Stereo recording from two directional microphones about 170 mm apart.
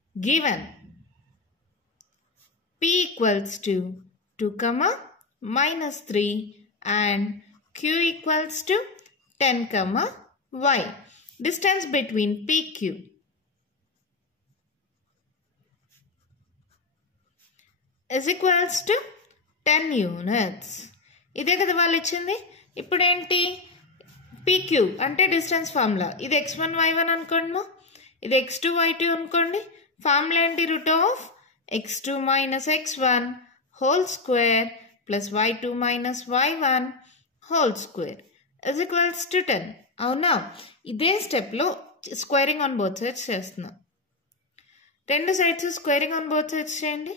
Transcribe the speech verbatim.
given P equals to two comma minus three and Q equals to ten comma Y. Distance between P Q. Is equals to ten units. ఇదే కదా వాళ్ళు ఇచ్చింది. ఇప్పుడు ఏంటి P Q అంటే distance formula. ఇది X one why one అనుకోండి, ఇది ఎక్స్ టూ వై టూ అనుకోండి. ఫార్ములా ఏంటి root of X two minus X one whole square plus why two minus y one whole square is equals to ten. అవునా? ఇదే స్టెప్లో squaring on both sides చేస్తున్నాం. రెండు sides squaring on both sides చేయండి.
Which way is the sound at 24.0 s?
40° left (ahead or behind).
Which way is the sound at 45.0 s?
45° left (ahead or behind).